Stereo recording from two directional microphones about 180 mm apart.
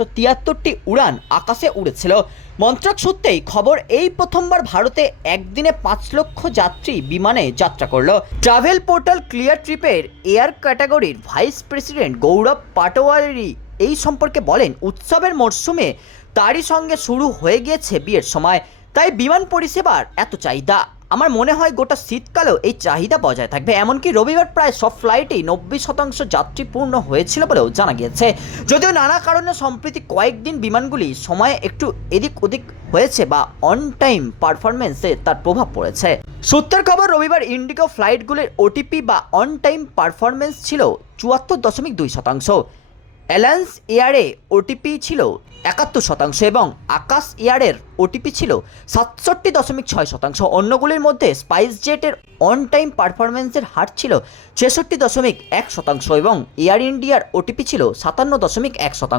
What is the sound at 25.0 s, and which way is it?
Speech, 40° left (ahead or behind).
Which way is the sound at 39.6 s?
40° left (ahead or behind).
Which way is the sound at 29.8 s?
40° left (ahead or behind).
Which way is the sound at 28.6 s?
55° left (ahead or behind).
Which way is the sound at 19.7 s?
40° left (ahead or behind).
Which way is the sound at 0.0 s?
35° left (ahead or behind).